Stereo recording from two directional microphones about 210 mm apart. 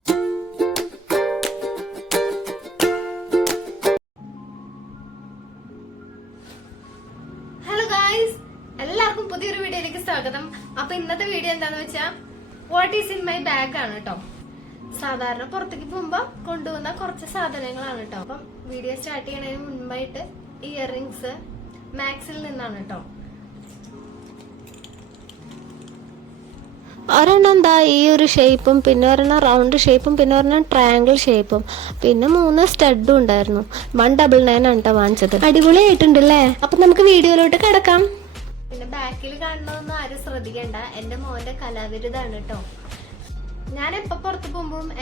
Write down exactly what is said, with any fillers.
എല്ലാവർക്കും പുതിയൊരു വീഡിയോയിലേക്ക് സ്വാഗതം. അപ്പൊ ഇന്നത്തെ വീഡിയോ എന്താന്ന് വെച്ചാൽ what is in my bag ആണ് കേട്ടോ. സാധാരണ പുറത്തേക്ക് പോകുമ്പോ കൊണ്ടുപോകുന്ന കുറച്ച് സാധനങ്ങളാണ് കേട്ടോ. അപ്പം വീഡിയോ സ്റ്റാർട്ട് ചെയ്യണതിന് മുൻപായിട്ട് ഇയർ റിങ്സ് മാക്സിൽ നിന്നാണ് കേട്ടോ. ഒരെണ്ണം എന്താ ഈ ഒരു ഷേപ്പും, പിന്നെ ഒരെണ്ണം റൗണ്ട് ഷേപ്പും, പിന്നെ ഒരെണ്ണം ട്രയാങ്കിൾ ഷേപ്പും, പിന്നെ മൂന്ന് സ്റ്റഡും ഉണ്ടായിരുന്നു. വൺ ഡബിൾ നയൻ ആണ് കേട്ടോ വാങ്ങിച്ചത്. അടിപൊളിയായിട്ടുണ്ടല്ലേ. അപ്പൊ നമുക്ക് വീഡിയോയിലോട്ട് കിടക്കാം. പിന്നെ ബാക്കിൽ കാണണമെന്ന് ആരും ശ്രദ്ധിക്കണ്ട, എന്റെ മോന്റെ കലാവിരുതാണ് കേട്ടോ. ഞാൻ എപ്പോ പുറത്ത് പോകുമ്പോഴും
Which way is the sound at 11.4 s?
10° left (ahead or behind).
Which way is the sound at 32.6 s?
30° right (ahead or behind).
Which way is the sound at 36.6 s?
30° right (ahead or behind).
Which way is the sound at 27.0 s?
35° right (ahead or behind).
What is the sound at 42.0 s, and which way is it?
A woman's voice, 5° left (ahead or behind).